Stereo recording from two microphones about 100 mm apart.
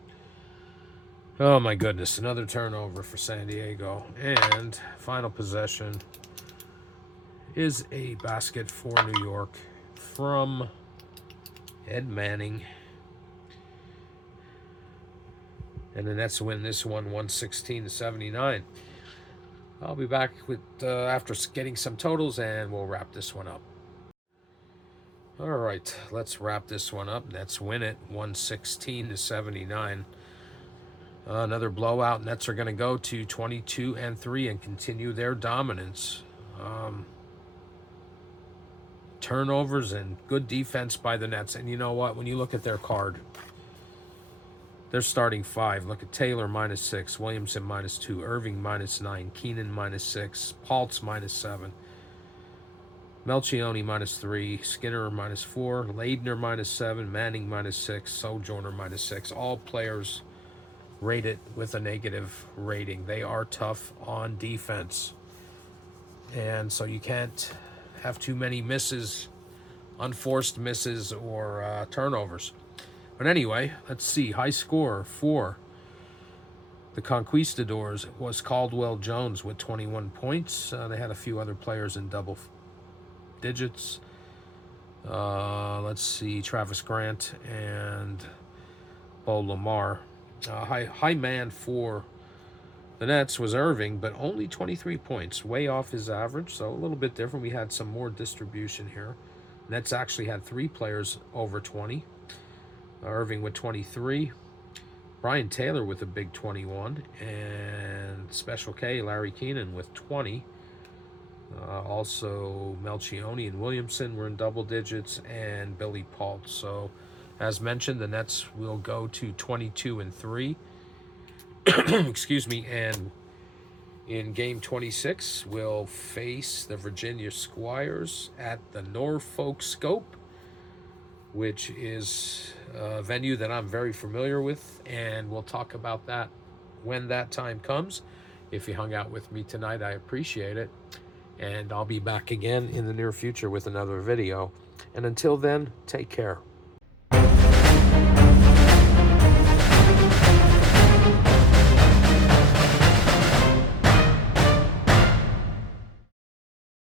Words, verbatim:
Oh my goodness, another turnover for San Diego. And final possession is a basket for New York from Ed Manning. And the Nets win this one one sixteen to seventy-nine. I'll be back with uh, after getting some totals, and we'll wrap this one up. All right, let's wrap this one up. Nets win it one sixteen to seventy-nine. Uh, another blowout. Nets are going to go to twenty-two and three and continue their dominance. Um, turnovers and good defense by the Nets. And you know what? When you look at their card, they're starting five. Look at Taylor minus six, Williamson minus two, Irving minus nine, Keenan minus six, Paltz minus seven, Melchioni minus three, Skinner minus four, Leidner minus seven, Manning minus six, Sojourner minus six. All players rated with a negative rating. They are tough on defense. And so you can't have too many misses, unforced misses, or uh, turnovers. But anyway, let's see. High score for the Conquistadors was Caldwell Jones with twenty-one points. Uh, they had a few other players in double digits. Uh, let's see. Travis Grant and Bo Lamar. Uh, high, high man for the Nets was Irving, but only twenty-three points. Way off his average, so a little bit different. We had some more distribution here. Nets actually had three players over twenty. Irving with twenty-three, Brian Taylor with a big twenty-one, and Special K, Larry Keenan with twenty. Uh, also, Melchioni and Williamson were in double digits, and Billy Paltz. So, as mentioned, the Nets will go to twenty-two and three. Excuse me, and in game twenty-six, we'll face the Virginia Squires at the Norfolk Scope, which is a venue that I'm very familiar with, and we'll talk about that when that time comes. If you hung out with me tonight, I appreciate it, and I'll be back again in the near future with another video. And until then, take care.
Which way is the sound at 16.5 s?
10° right (ahead or behind).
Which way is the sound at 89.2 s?
20° left (ahead or behind).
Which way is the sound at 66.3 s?
35° left (ahead or behind).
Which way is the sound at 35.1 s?
10° left (ahead or behind).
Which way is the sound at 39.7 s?
20° left (ahead or behind).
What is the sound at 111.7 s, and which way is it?
Speech, 20° left (ahead or behind).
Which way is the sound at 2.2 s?
20° left (ahead or behind).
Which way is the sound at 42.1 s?
70° left (ahead or behind).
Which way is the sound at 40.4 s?
10° left (ahead or behind).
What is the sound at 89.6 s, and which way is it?
Speech, 20° left (ahead or behind).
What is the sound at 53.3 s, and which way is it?
Speech, 15° left (ahead or behind).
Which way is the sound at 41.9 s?
45° left (ahead or behind).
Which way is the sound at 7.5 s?
25° left (ahead or behind).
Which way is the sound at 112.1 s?
15° left (ahead or behind).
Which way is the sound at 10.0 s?
40° left (ahead or behind).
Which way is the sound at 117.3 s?
5° right (ahead or behind).